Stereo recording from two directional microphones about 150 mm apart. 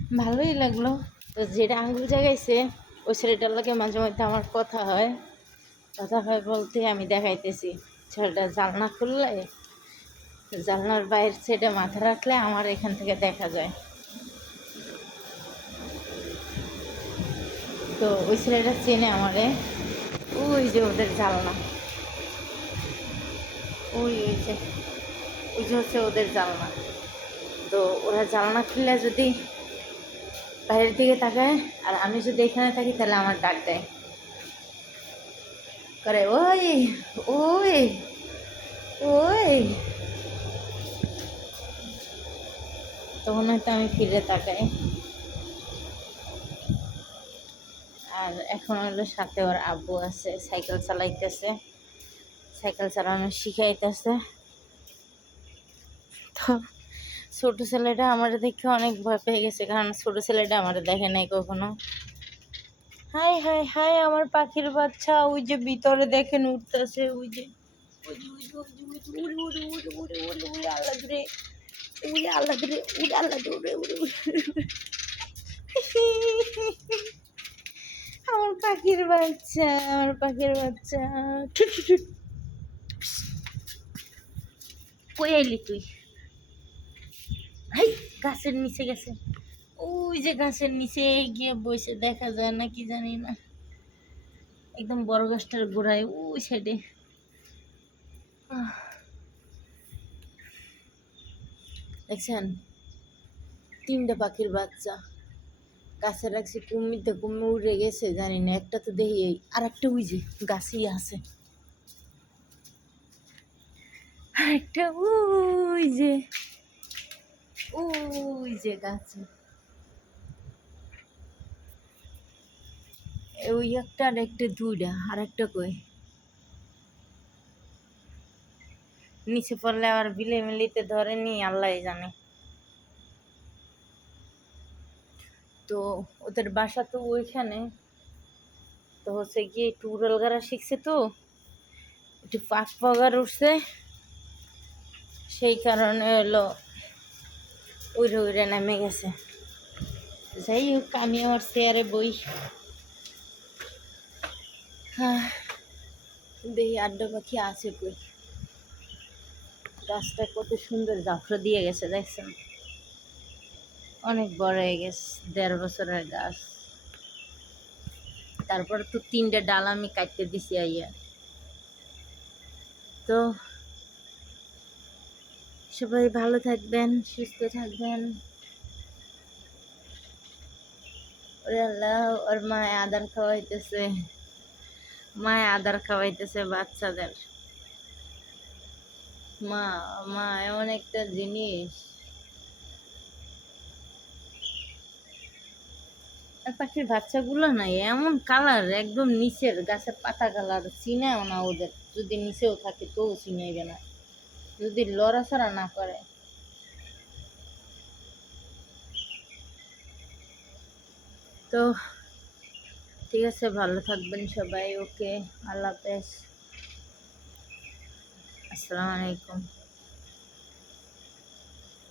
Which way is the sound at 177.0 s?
20° left (ahead or behind).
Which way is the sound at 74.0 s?
45° left (ahead or behind).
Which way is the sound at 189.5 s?
20° left (ahead or behind).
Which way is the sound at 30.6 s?
20° left (ahead or behind).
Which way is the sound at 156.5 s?
20° left (ahead or behind).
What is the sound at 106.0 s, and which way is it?
A woman's voice, 25° left (ahead or behind).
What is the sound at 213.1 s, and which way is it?
Speech, 15° left (ahead or behind).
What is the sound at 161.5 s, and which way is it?
A woman's voice, 5° right (ahead or behind).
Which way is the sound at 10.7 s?
25° left (ahead or behind).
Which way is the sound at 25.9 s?
15° left (ahead or behind).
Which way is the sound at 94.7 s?
45° left (ahead or behind).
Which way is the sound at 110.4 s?
20° left (ahead or behind).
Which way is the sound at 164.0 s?
25° right (ahead or behind).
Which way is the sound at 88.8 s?
10° right (ahead or behind).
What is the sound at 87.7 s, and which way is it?
A woman's voice, 25° right (ahead or behind).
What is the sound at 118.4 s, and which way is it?
Speech, 25° right (ahead or behind).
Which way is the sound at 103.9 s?
25° left (ahead or behind).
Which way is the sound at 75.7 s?
15° left (ahead or behind).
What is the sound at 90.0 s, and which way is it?
A woman's voice, 65° left (ahead or behind).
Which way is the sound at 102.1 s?
25° left (ahead or behind).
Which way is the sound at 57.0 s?
25° left (ahead or behind).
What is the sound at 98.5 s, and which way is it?
Wheeze, 35° left (ahead or behind).